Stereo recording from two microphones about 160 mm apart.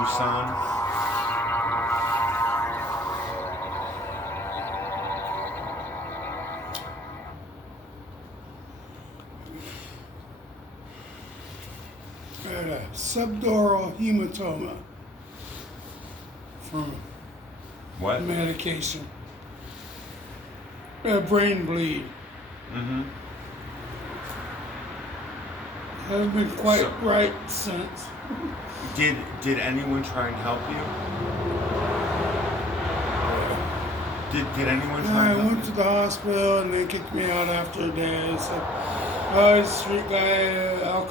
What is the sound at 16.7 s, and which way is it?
Speech, 35° right (ahead or behind).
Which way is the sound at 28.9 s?
10° right (ahead or behind).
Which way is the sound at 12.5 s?
45° right (ahead or behind).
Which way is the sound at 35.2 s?
45° right (ahead or behind).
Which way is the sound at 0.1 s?
10° left (ahead or behind).